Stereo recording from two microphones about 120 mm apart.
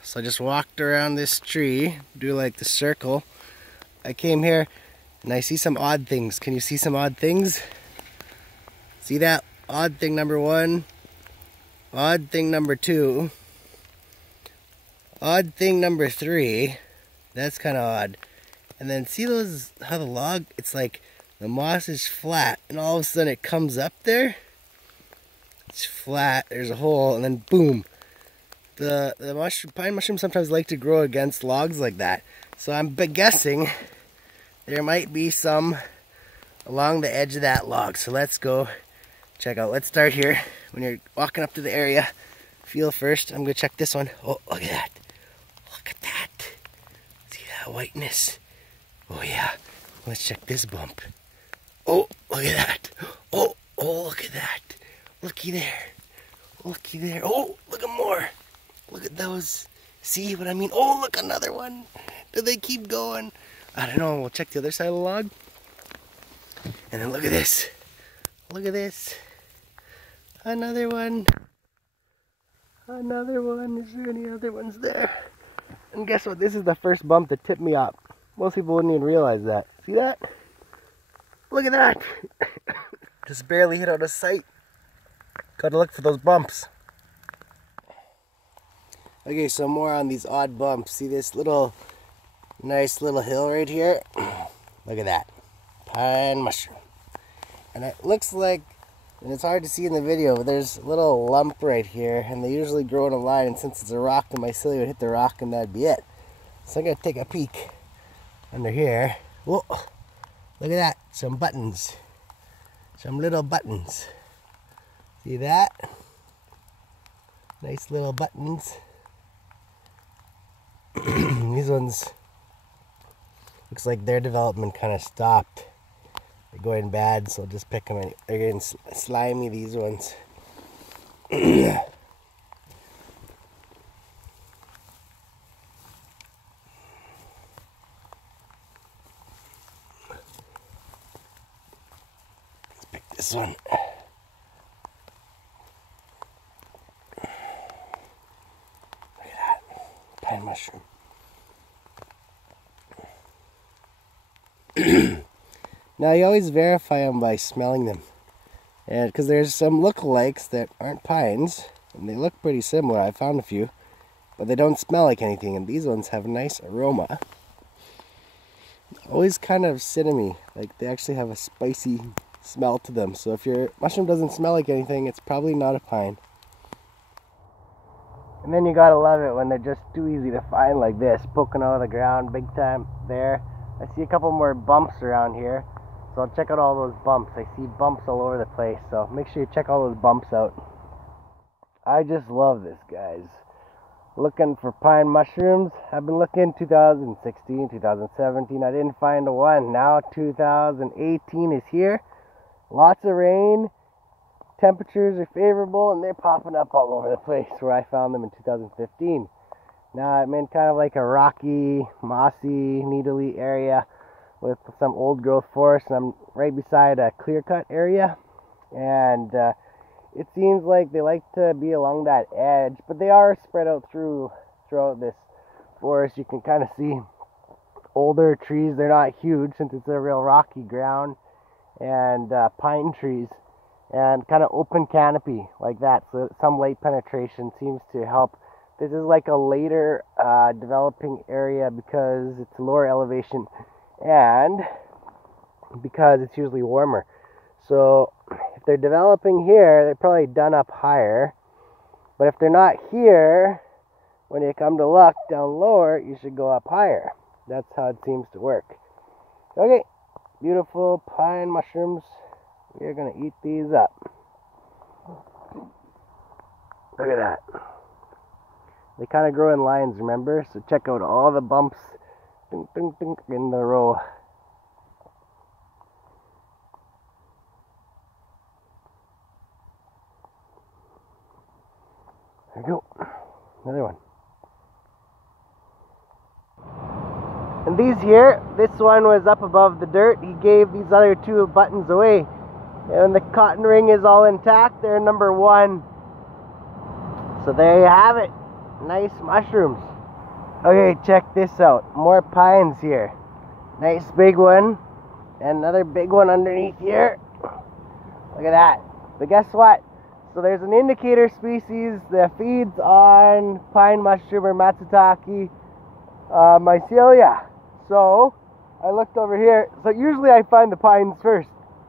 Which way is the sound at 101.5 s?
55° left (ahead or behind).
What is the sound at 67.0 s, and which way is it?
Speech, 10° left (ahead or behind).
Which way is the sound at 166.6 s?
65° left (ahead or behind).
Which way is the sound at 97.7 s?
65° left (ahead or behind).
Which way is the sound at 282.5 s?
15° left (ahead or behind).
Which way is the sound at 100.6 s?
20° left (ahead or behind).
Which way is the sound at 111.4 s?
65° left (ahead or behind).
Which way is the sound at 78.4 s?
45° right (ahead or behind).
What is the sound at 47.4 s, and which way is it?
Speech, 5° left (ahead or behind).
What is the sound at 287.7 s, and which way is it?
Speech, 5° left (ahead or behind).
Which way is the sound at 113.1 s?
85° left.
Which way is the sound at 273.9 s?
15° left (ahead or behind).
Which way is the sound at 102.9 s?
60° left (ahead or behind).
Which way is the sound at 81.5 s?
20° left (ahead or behind).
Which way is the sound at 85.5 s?
30° left (ahead or behind).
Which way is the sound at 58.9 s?
5° right (ahead or behind).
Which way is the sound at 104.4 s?
55° left (ahead or behind).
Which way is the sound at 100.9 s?
45° left (ahead or behind).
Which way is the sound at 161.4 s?
30° left (ahead or behind).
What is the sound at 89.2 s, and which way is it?
Speech, 45° left (ahead or behind).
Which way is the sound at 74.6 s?
25° left (ahead or behind).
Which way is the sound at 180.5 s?
10° left (ahead or behind).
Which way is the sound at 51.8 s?
Centre (ahead or behind).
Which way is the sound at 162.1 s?
50° left (ahead or behind).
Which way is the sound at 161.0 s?
50° left (ahead or behind).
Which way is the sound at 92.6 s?
50° left (ahead or behind).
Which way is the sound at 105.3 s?
45° left (ahead or behind).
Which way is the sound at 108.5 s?
60° left (ahead or behind).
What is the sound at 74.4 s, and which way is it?
Speech, 40° left (ahead or behind).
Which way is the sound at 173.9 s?
35° left (ahead or behind).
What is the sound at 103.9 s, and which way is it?
Speech, 70° left (ahead or behind).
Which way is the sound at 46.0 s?
5° left (ahead or behind).